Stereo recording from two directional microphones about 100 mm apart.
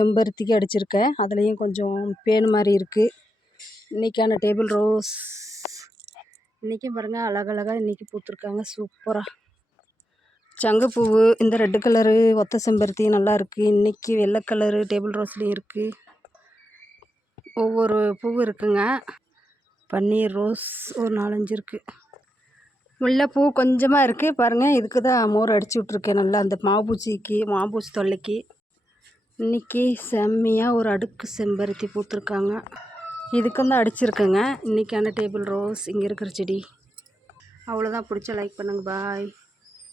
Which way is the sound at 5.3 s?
30° right (ahead or behind).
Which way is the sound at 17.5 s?
10° right (ahead or behind).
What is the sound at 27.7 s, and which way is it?
Speech, 5° right (ahead or behind).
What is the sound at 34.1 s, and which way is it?
Speech, centre (ahead or behind).